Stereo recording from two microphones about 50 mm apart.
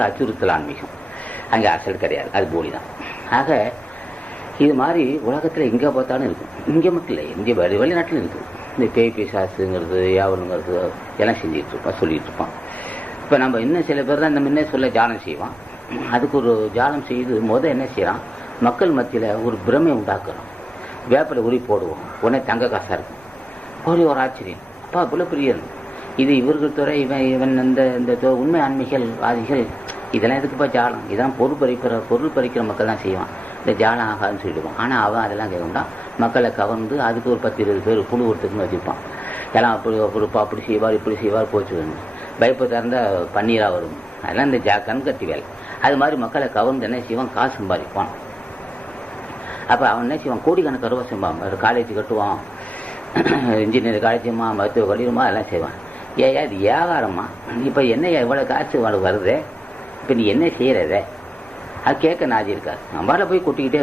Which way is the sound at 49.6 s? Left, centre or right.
Left.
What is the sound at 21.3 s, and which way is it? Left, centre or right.
A man's voice, left.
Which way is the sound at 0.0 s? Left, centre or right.
Left.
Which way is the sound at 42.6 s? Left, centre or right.
Left.